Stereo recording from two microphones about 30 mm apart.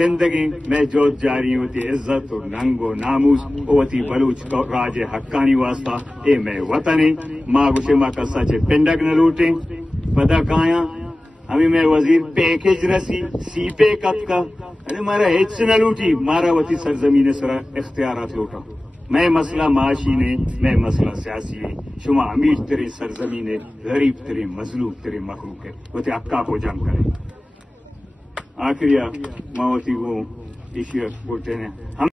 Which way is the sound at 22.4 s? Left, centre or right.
Right.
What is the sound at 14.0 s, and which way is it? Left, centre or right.
A man's voice, right.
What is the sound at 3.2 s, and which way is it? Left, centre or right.
Speech, right.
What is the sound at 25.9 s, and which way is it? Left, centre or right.
Speech, right.